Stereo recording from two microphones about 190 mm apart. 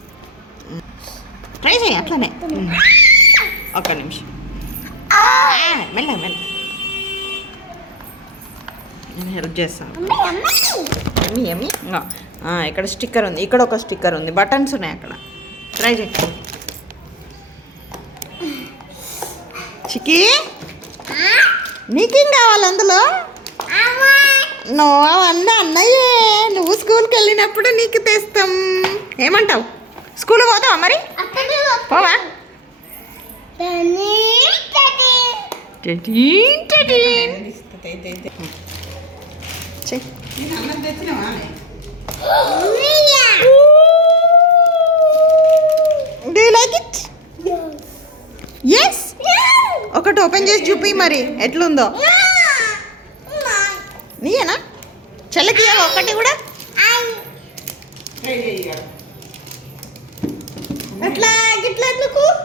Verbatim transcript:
Try చేయి అట్లనే. ఒక్క నిమిషం మెల్ల మెల్ల నేను హెల్ప్ చేస్తాను. ఎమ్మి ఎమ్మి ఇక్కడ స్టిక్కర్ ఉంది, ఇక్కడ ఒక స్టిక్కర్ ఉంది, బటన్స్ ఉన్నాయి అక్కడ. ట్రై చేయి చికి. నీకేం కావాలి అందులో? నువ్వు అన్న అన్నయ్యే, నువ్వు స్కూల్కి వెళ్ళినప్పుడు నీకు తెస్తాం. ఏమంటావు? స్కూల్ పోతావా మరి? పోవా? Do you like it? Yes. ఒకటి ఓపెన్ చేసి చూపి మరి ఎట్లుందో. నీయేనా? చెల్లకి ఒకటి కూడా అట్లా గిట్లా ఎందుకు?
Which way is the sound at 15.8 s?
5° left (ahead or behind).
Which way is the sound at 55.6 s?
20° left (ahead or behind).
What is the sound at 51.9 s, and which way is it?
Speech, 25° left (ahead or behind).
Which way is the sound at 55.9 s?
Centre (ahead or behind).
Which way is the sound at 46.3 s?
Centre (ahead or behind).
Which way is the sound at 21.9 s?
5° left (ahead or behind).